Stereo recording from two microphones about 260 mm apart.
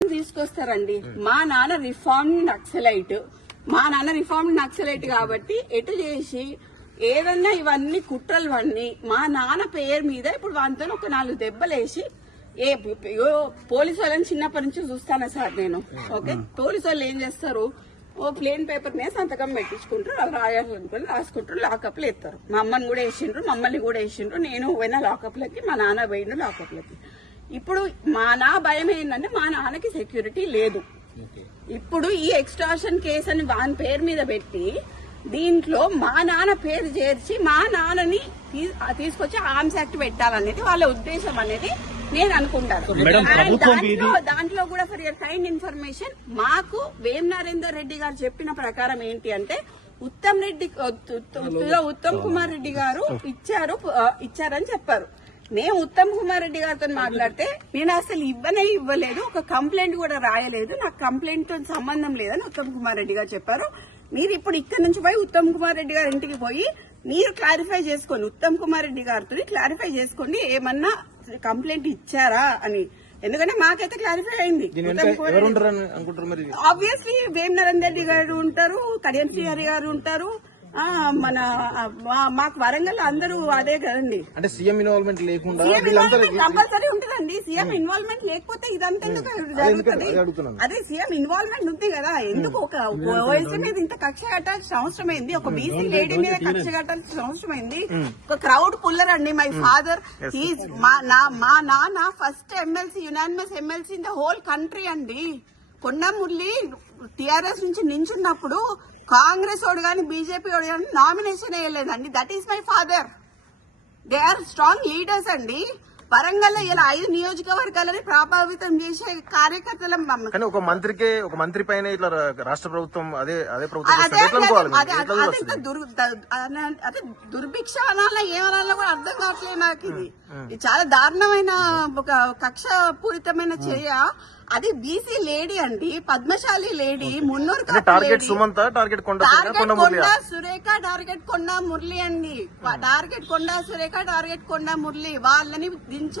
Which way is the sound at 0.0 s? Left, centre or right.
Centre.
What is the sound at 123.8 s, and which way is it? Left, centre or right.
A woman's voice, centre.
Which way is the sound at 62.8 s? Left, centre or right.
Centre.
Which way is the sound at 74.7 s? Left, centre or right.
Right.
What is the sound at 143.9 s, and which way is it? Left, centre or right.
A woman's voice, centre.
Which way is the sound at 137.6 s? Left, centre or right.
Centre.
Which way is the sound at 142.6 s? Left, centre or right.
Centre.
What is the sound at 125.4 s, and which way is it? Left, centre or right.
A woman's voice, centre.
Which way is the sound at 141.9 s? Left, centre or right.
Centre.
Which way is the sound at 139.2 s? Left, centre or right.
Centre.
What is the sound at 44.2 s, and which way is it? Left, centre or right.
A woman's voice, centre.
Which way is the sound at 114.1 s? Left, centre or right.
Centre.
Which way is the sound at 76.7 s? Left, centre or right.
Centre.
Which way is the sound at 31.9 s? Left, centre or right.
Centre.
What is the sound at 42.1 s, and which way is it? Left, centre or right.
A woman's voice, centre.